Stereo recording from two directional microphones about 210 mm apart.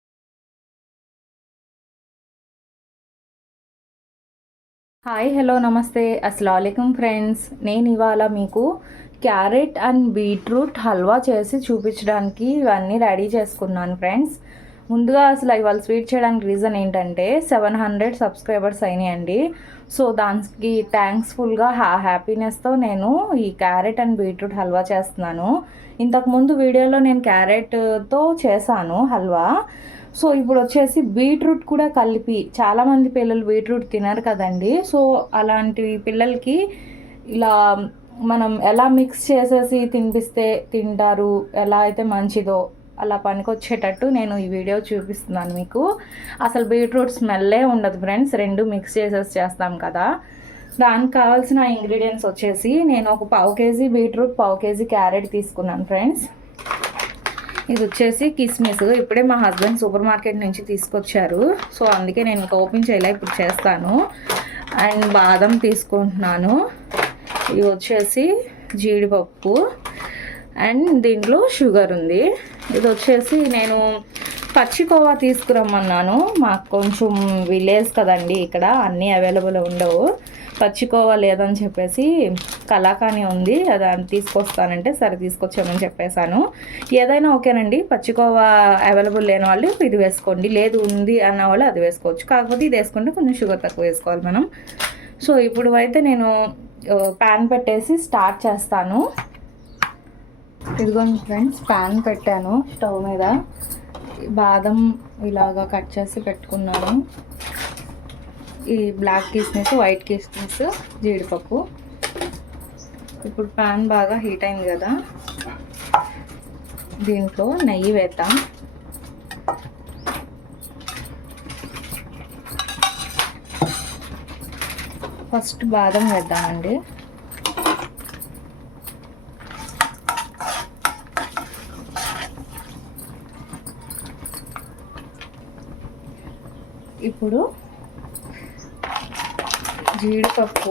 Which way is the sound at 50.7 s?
35° right (ahead or behind).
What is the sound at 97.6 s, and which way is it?
Speech, 20° right (ahead or behind).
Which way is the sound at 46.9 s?
Centre (ahead or behind).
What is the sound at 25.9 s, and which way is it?
A woman's voice, 15° right (ahead or behind).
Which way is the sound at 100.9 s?
25° left (ahead or behind).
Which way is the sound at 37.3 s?
20° right (ahead or behind).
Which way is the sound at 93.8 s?
45° right (ahead or behind).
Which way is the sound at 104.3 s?
40° left (ahead or behind).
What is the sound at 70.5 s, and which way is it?
Speech, 50° right (ahead or behind).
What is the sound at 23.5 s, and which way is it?
Speech, 5° right (ahead or behind).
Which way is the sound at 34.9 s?
35° right (ahead or behind).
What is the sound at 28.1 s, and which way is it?
A woman's voice, 15° right (ahead or behind).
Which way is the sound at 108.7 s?
35° left (ahead or behind).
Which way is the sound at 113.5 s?
50° left (ahead or behind).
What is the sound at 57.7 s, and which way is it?
A woman's voice, 40° right (ahead or behind).